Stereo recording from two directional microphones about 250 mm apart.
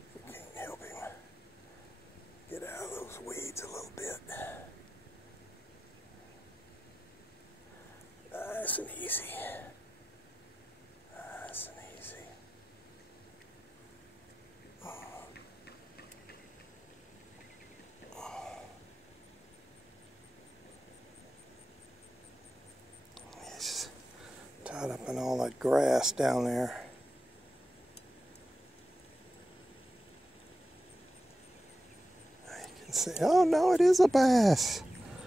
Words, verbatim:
We can help him get out of those weeds a little bit. Nice and easy. Nice and easy. Oh. Oh. He's tied up in all that grass down there. You can see, oh no, it is a bass.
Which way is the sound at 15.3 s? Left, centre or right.
Left.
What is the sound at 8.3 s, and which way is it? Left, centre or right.
Whispering, centre.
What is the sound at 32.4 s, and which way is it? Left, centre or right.
Speech, centre.